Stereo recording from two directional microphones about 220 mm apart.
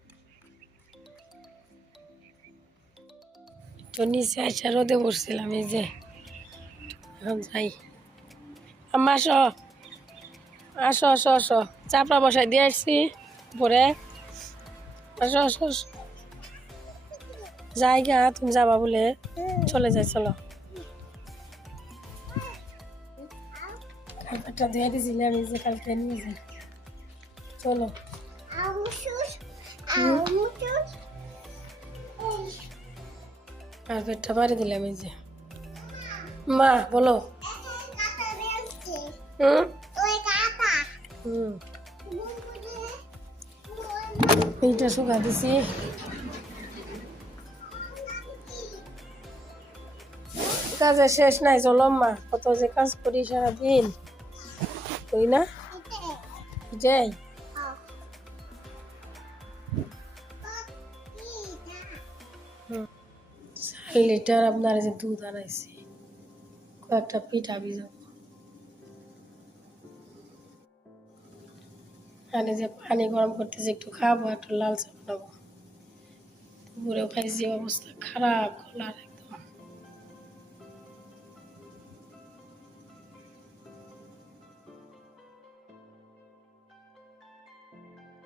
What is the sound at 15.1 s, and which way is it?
Speech, 5° left (ahead or behind).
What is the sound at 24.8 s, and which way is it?
A woman's voice, 35° left (ahead or behind).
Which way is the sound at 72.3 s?
Centre (ahead or behind).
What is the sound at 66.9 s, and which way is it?
A woman's voice, 15° right (ahead or behind).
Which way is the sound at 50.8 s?
15° right (ahead or behind).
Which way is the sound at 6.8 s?
5° left (ahead or behind).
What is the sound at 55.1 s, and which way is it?
Speech, 5° right (ahead or behind).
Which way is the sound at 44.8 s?
15° right (ahead or behind).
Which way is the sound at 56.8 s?
10° left (ahead or behind).